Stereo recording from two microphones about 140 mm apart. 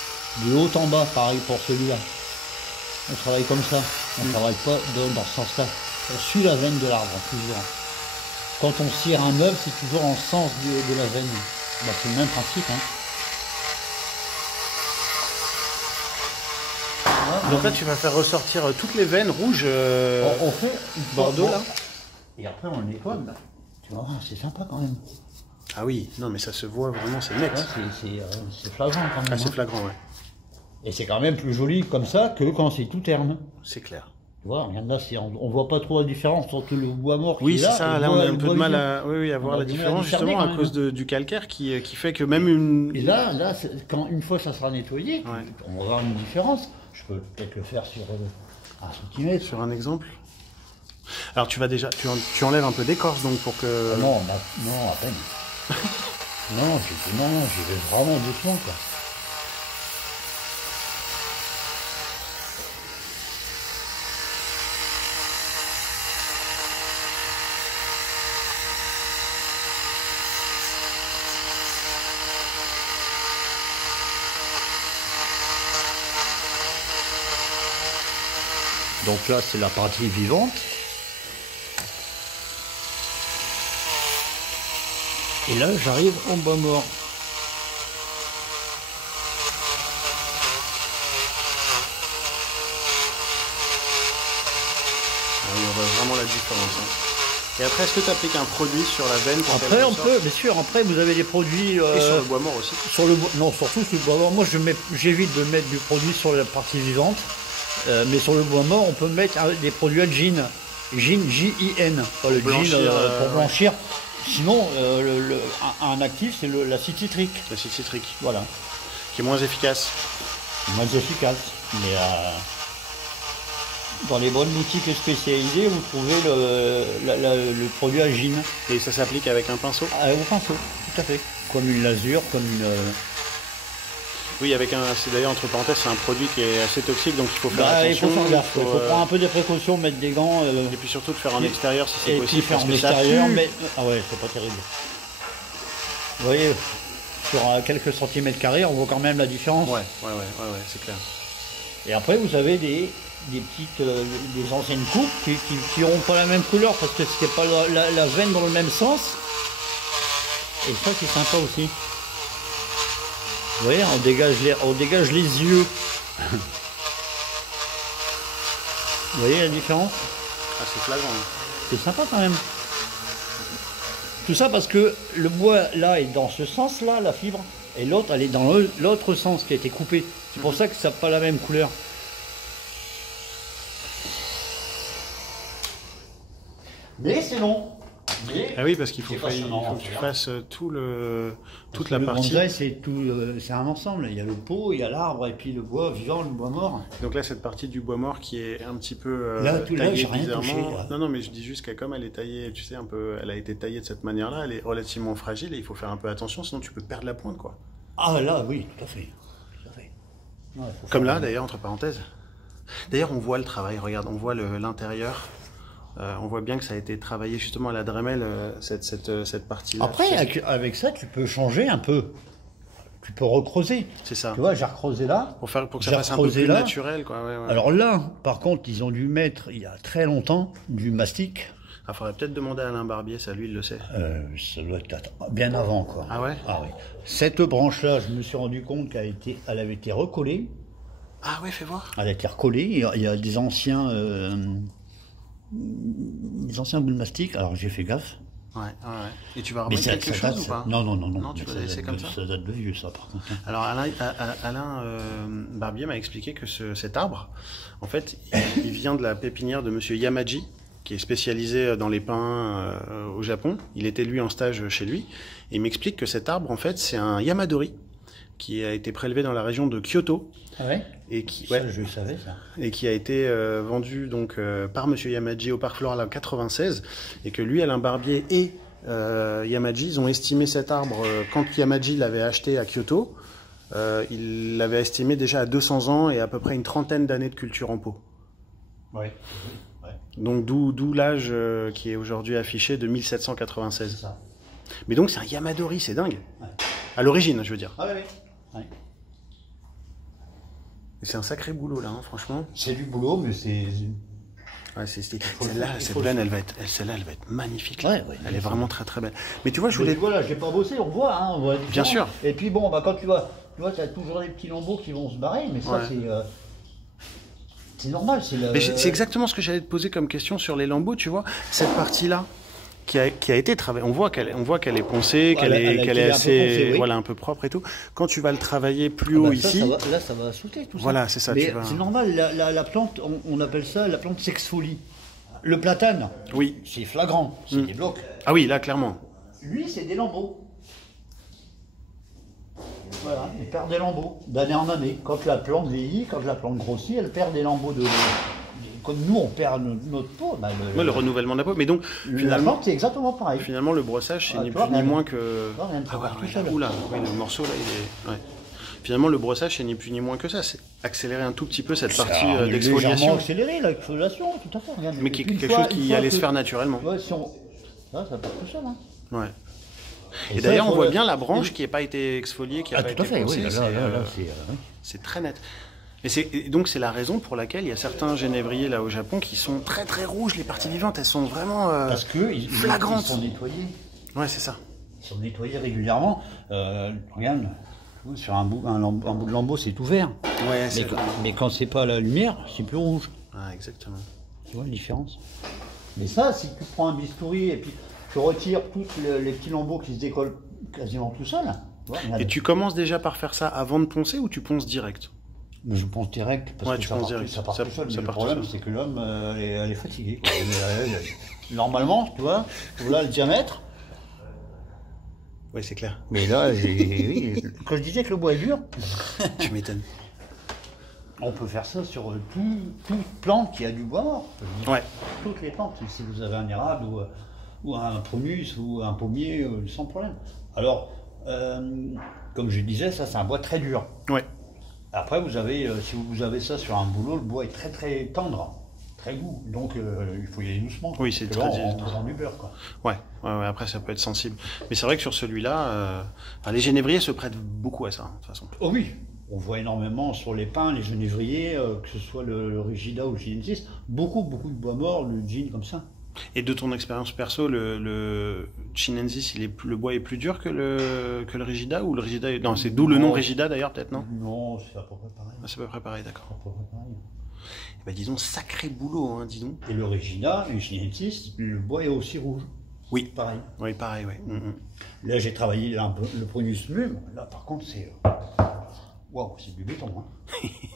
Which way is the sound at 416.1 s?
25° right (ahead or behind).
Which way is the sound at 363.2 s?
65° right (ahead or behind).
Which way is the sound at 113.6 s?
60° right (ahead or behind).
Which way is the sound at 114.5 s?
65° right (ahead or behind).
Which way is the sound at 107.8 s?
90° right.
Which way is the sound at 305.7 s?
5° right (ahead or behind).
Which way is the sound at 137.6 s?
60° right (ahead or behind).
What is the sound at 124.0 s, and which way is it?
Speech, 50° right (ahead or behind).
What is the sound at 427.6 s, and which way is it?
Speech, 50° right (ahead or behind).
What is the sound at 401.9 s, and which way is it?
Speech, 5° right (ahead or behind).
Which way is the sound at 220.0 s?
80° right.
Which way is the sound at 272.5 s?
10° left (ahead or behind).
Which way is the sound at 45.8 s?
90° left.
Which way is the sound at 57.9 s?
75° left (ahead or behind).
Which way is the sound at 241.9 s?
75° right (ahead or behind).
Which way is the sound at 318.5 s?
Centre (ahead or behind).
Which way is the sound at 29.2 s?
Centre (ahead or behind).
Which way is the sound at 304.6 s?
15° left (ahead or behind).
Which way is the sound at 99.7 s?
90° right.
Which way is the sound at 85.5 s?
65° right (ahead or behind).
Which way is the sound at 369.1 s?
5° right (ahead or behind).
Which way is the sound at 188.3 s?
5° left (ahead or behind).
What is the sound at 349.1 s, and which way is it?
Speech, 40° right (ahead or behind).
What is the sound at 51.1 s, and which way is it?
Speech, centre (ahead or behind).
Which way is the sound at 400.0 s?
30° right (ahead or behind).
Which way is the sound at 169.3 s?
70° right (ahead or behind).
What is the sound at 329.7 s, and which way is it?
Speech, 90° right.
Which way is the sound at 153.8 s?
50° right (ahead or behind).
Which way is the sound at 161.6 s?
70° right (ahead or behind).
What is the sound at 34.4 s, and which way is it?
Speech, 65° left (ahead or behind).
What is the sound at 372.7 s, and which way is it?
Speech, 90° right.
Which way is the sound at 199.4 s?
90° right.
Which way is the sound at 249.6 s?
65° right (ahead or behind).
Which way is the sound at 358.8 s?
Centre (ahead or behind).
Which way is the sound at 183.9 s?
40° right (ahead or behind).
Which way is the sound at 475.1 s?
55° right (ahead or behind).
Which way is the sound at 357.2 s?
Centre (ahead or behind).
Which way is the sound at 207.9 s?
70° right (ahead or behind).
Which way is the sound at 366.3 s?
15° right (ahead or behind).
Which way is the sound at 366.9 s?
35° right (ahead or behind).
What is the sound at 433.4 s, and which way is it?
Speech, 30° right (ahead or behind).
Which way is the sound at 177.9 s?
75° right (ahead or behind).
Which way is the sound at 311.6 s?
5° right (ahead or behind).